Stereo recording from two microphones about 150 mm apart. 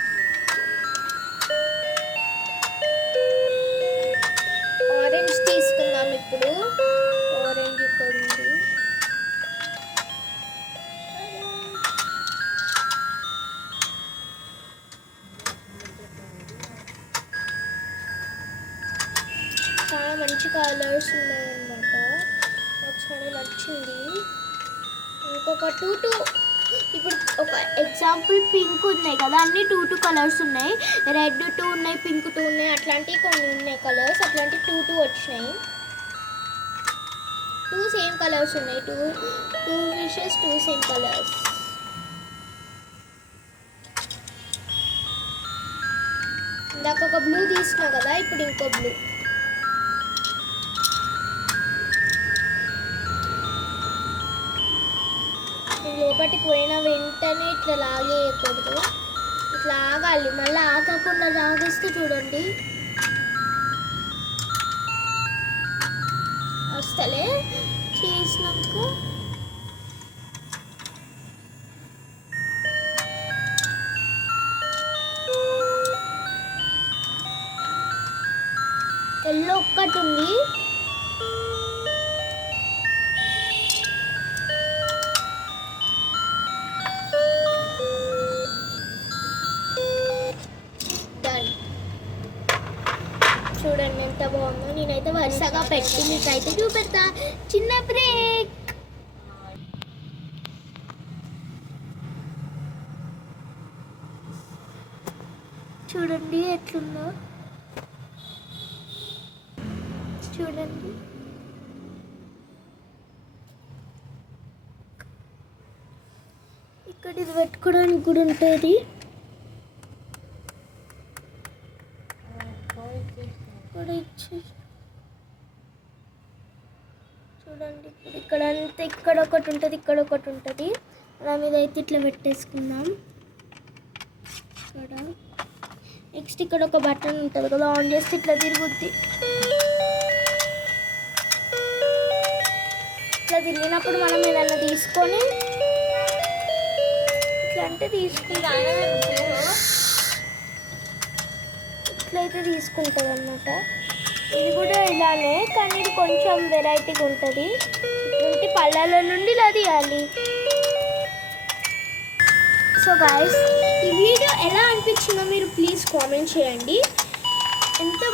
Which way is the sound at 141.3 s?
20° left (ahead or behind).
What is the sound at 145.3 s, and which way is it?
Music, 10° left (ahead or behind).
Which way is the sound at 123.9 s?
30° right (ahead or behind).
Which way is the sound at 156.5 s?
15° right (ahead or behind).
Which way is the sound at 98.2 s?
15° right (ahead or behind).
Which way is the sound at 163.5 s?
45° left (ahead or behind).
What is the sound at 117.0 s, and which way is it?
Speech, 20° right (ahead or behind).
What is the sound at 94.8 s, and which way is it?
A woman's voice, 25° right (ahead or behind).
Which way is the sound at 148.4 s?
10° left (ahead or behind).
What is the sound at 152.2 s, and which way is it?
Speech, 10° right (ahead or behind).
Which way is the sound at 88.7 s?
35° left (ahead or behind).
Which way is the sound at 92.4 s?
5° left (ahead or behind).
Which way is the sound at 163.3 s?
25° left (ahead or behind).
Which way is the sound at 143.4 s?
25° right (ahead or behind).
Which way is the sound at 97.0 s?
25° right (ahead or behind).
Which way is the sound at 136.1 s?
35° right (ahead or behind).